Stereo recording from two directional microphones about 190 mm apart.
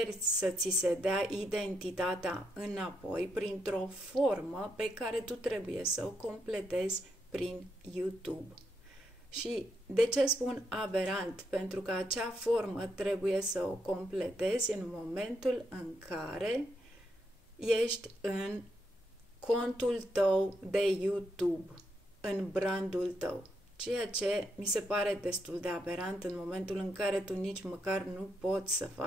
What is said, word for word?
să ți se dea identitatea înapoi printr-o formă pe care tu trebuie să o completezi prin YouTube. Și de ce spun aberant? Pentru că acea formă trebuie să o completezi în momentul în care ești în contul tău de YouTube, în brandul tău. Ceea ce mi se pare destul de aberant în momentul în care tu nici măcar nu poți să faci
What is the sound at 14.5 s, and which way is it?
Speech, 5° right (ahead or behind).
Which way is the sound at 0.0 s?
5° right (ahead or behind).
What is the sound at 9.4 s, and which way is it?
A woman's voice, 5° right (ahead or behind).